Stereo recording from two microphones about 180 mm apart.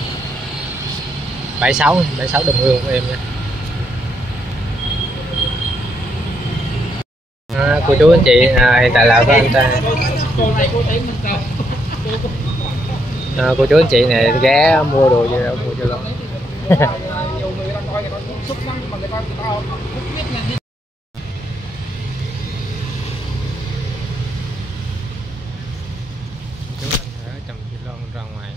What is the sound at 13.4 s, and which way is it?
Speech, centre (ahead or behind).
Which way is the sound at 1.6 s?
5° right (ahead or behind).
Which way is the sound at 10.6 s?
45° left (ahead or behind).